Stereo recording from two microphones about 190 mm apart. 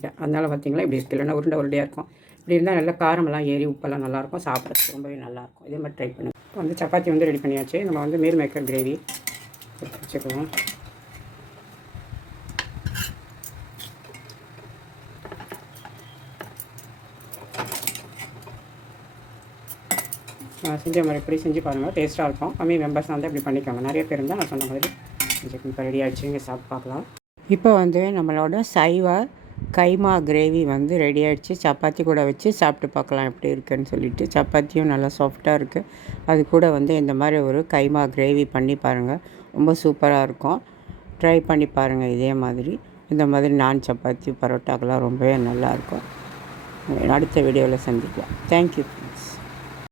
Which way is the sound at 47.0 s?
30° right (ahead or behind).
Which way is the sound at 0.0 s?
5° right (ahead or behind).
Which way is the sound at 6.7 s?
15° right (ahead or behind).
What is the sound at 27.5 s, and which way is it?
Speech, 30° right (ahead or behind).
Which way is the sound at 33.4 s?
35° right (ahead or behind).